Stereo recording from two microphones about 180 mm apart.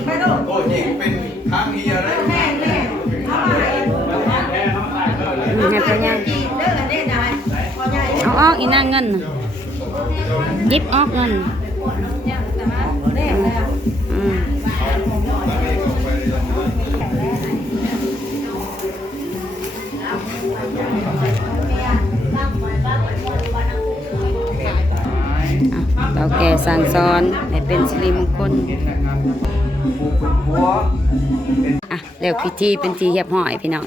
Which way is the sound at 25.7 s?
5° right (ahead or behind).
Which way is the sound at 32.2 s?
5° right (ahead or behind).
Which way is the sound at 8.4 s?
25° right (ahead or behind).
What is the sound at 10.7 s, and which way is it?
A woman's voice, 35° right (ahead or behind).